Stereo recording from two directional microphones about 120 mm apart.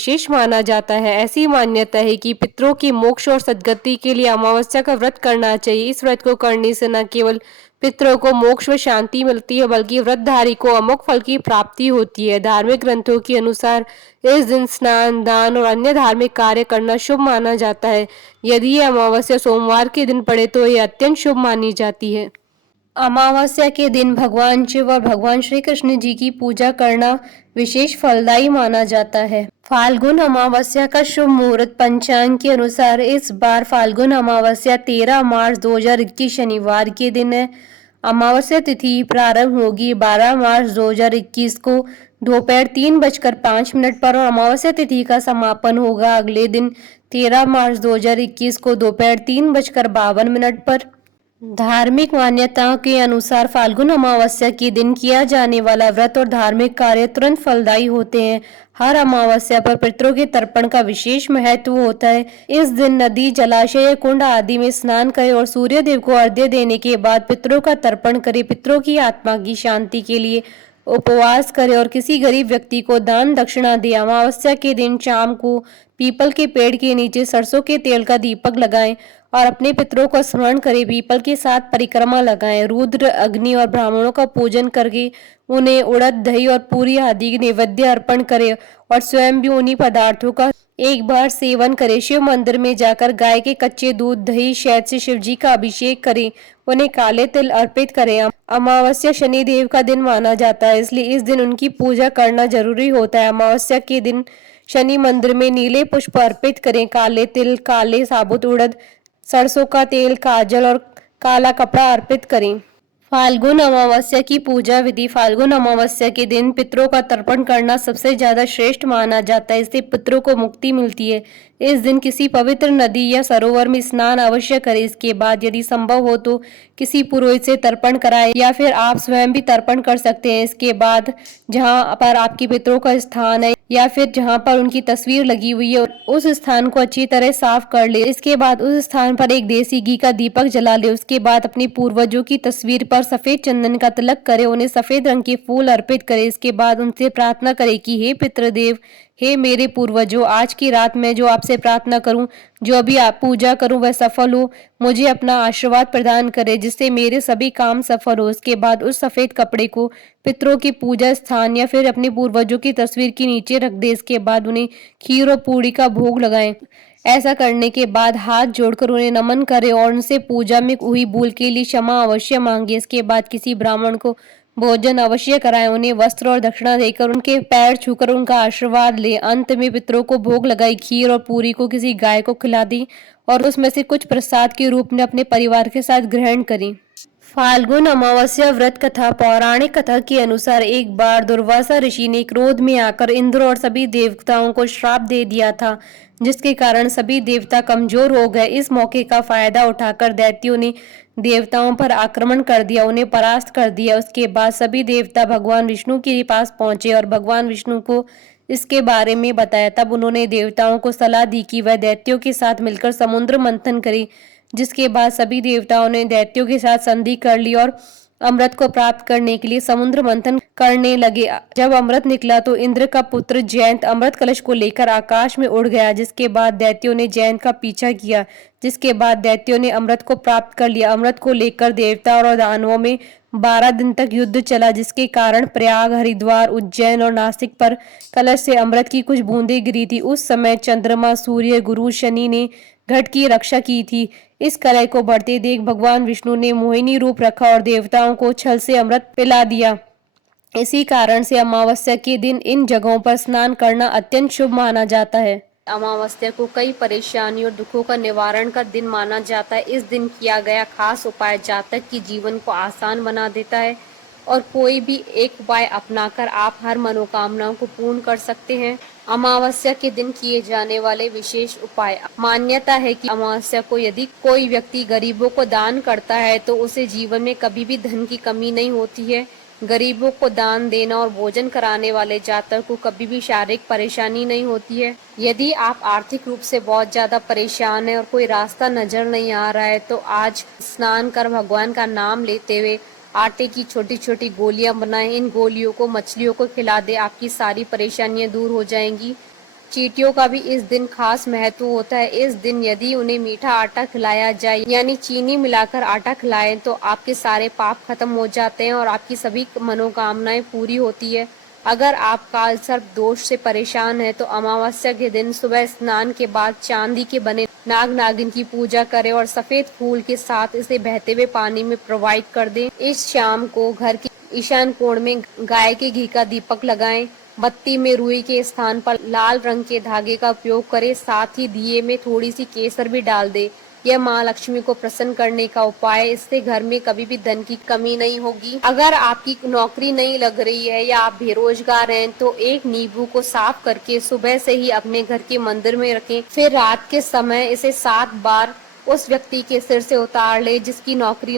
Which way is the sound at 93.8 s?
55° right (ahead or behind).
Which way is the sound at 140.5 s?
45° right (ahead or behind).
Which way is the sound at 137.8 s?
40° right (ahead or behind).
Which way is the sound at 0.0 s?
60° right (ahead or behind).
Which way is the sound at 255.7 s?
35° right (ahead or behind).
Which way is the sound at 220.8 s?
60° right (ahead or behind).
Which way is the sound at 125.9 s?
45° right (ahead or behind).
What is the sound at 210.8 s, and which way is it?
Speech, 55° right (ahead or behind).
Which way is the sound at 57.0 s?
60° right (ahead or behind).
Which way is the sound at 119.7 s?
50° right (ahead or behind).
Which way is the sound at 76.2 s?
60° right (ahead or behind).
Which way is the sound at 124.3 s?
50° right (ahead or behind).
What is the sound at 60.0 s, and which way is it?
Speech, 60° right (ahead or behind).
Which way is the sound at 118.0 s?
50° right (ahead or behind).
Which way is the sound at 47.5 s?
55° right (ahead or behind).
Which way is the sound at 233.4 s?
55° right (ahead or behind).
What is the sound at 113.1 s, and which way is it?
Speech, 40° right (ahead or behind).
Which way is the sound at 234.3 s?
60° right (ahead or behind).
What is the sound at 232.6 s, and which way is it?
Speech, 35° right (ahead or behind).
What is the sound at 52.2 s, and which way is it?
A woman's voice, 10° right (ahead or behind).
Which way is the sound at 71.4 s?
60° right (ahead or behind).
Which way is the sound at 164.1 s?
45° right (ahead or behind).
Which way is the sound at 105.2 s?
55° right (ahead or behind).